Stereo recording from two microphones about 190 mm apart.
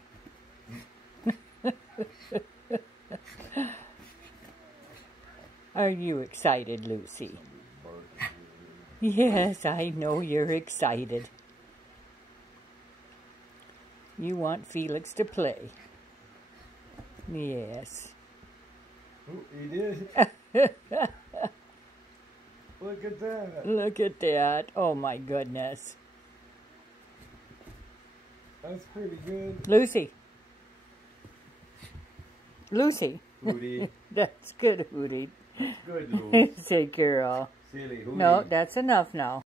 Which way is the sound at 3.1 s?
10° left (ahead or behind).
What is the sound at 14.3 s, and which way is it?
Speech, 15° left (ahead or behind).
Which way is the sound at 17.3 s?
10° left (ahead or behind).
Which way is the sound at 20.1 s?
10° left (ahead or behind).